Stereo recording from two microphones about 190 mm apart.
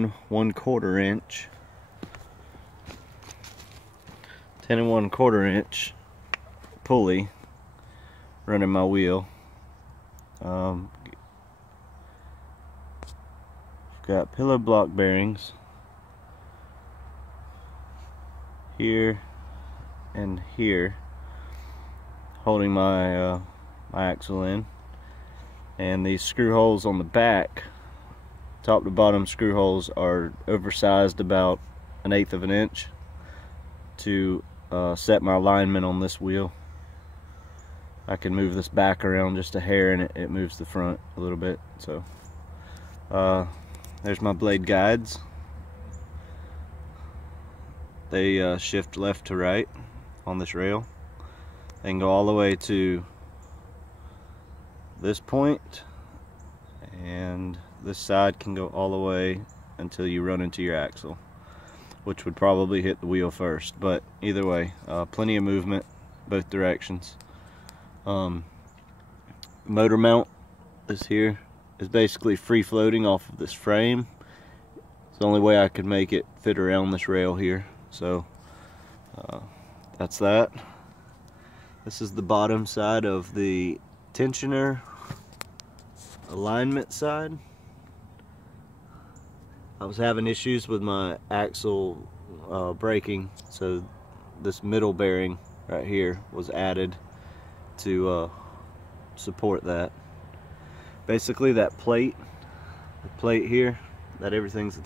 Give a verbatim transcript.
one quarter inch, ten and one quarter inch pulley running my wheel. Um, got pillow block bearings here and here holding my uh, my axle in, and these screw holes on the back, top to bottom screw holes, are oversized about an eighth of an inch to uh, set my alignment on this wheel. I can move this back around just a hair and it, it moves the front a little bit. So uh, there's my blade guides. They uh, shift left to right on this rail. They can go all the way to this point, and this side can go all the way until you run into your axle, which would probably hit the wheel first. But either way, uh, plenty of movement both directions. Um, motor mount, this here is basically free floating off of this frame. It's the only way I could make it fit around this rail here. So uh, that's that. This is the bottom side of the tensioner alignment side. I was having issues with my axle uh, braking, so this middle bearing right here was added to uh, support that. Basically that plate, the plate here, that everything's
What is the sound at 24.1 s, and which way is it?
Speech, 10° left (ahead or behind).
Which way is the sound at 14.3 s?
30° left (ahead or behind).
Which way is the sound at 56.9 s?
5° right (ahead or behind).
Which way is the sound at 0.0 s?
5° left (ahead or behind).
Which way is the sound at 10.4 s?
20° left (ahead or behind).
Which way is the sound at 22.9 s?
20° left (ahead or behind).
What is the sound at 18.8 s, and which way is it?
Speech, 25° left (ahead or behind).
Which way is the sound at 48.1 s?
Centre (ahead or behind).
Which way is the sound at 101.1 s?
5° right (ahead or behind).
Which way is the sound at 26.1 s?
25° left (ahead or behind).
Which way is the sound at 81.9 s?
Centre (ahead or behind).